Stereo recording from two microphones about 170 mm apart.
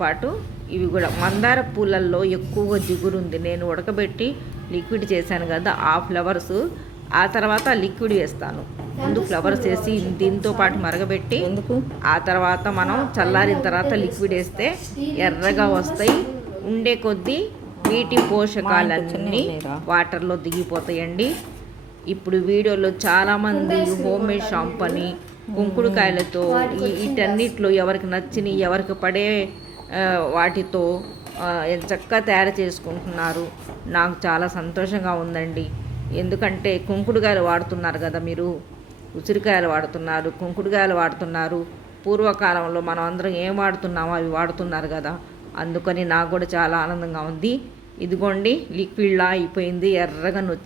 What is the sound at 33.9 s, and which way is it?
Speech, 10° right (ahead or behind).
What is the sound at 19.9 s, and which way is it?
A woman's voice, 10° right (ahead or behind).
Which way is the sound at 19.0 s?
35° left (ahead or behind).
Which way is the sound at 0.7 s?
10° right (ahead or behind).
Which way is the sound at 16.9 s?
5° right (ahead or behind).